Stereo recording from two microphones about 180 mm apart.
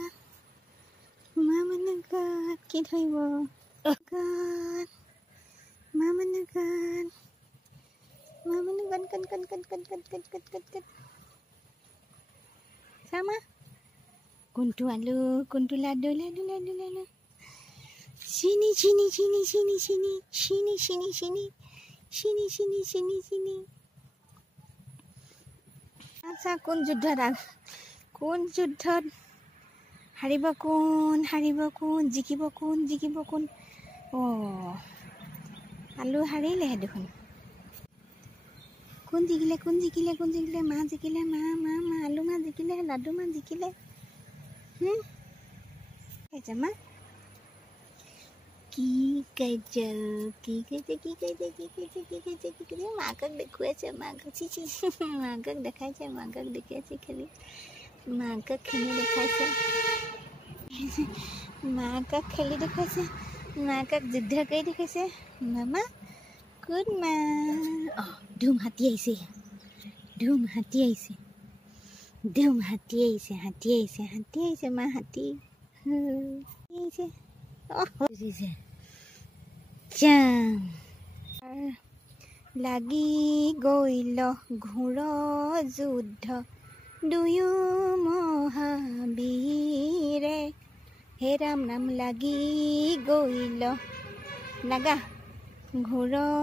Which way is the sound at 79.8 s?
5° left (ahead or behind).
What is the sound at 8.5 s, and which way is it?
Speech, centre (ahead or behind).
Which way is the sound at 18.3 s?
Centre (ahead or behind).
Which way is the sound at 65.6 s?
Centre (ahead or behind).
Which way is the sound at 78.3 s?
15° left (ahead or behind).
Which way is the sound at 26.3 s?
5° right (ahead or behind).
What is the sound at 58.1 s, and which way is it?
Speech, 5° right (ahead or behind).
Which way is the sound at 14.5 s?
Centre (ahead or behind).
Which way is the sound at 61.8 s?
5° right (ahead or behind).